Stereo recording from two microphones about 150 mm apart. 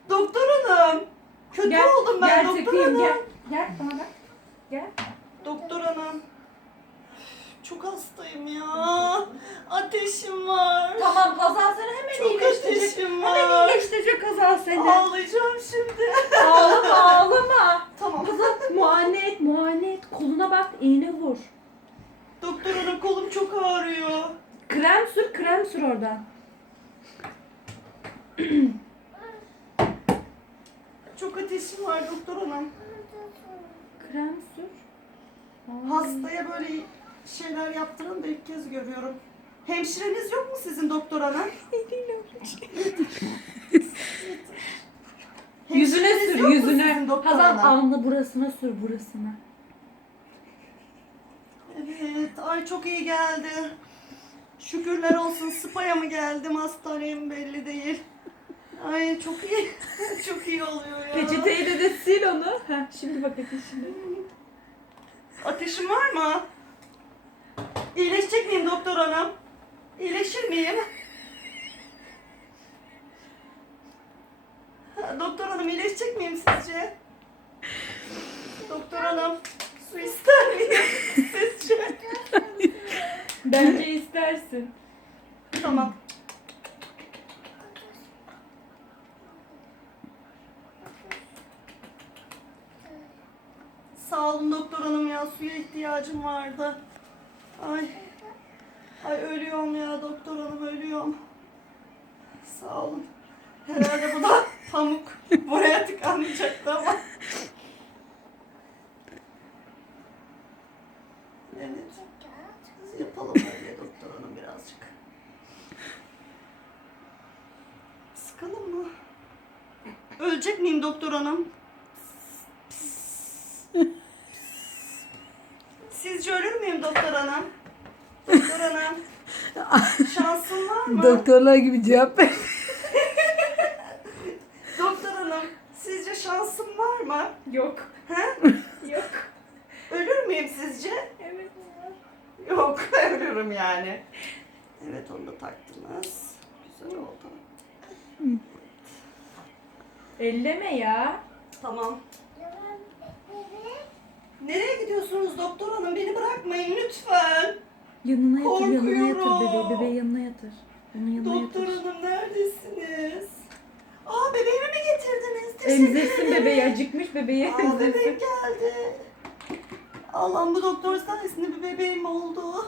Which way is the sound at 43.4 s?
5° right (ahead or behind).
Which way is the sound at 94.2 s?
10° right (ahead or behind).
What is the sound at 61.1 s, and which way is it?
A woman's voice, 65° left (ahead or behind).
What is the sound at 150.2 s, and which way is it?
A woman's voice, 55° left (ahead or behind).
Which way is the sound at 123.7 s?
30° left (ahead or behind).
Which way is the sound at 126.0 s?
5° right (ahead or behind).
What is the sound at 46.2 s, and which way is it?
A woman's voice, 60° left (ahead or behind).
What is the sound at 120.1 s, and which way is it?
A woman's voice, centre (ahead or behind).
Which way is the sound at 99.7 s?
15° right (ahead or behind).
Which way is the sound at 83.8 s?
55° left (ahead or behind).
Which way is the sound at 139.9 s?
15° right (ahead or behind).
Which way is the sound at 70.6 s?
10° left (ahead or behind).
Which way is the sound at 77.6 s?
10° left (ahead or behind).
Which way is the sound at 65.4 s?
10° left (ahead or behind).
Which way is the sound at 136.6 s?
15° right (ahead or behind).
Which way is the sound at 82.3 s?
5° left (ahead or behind).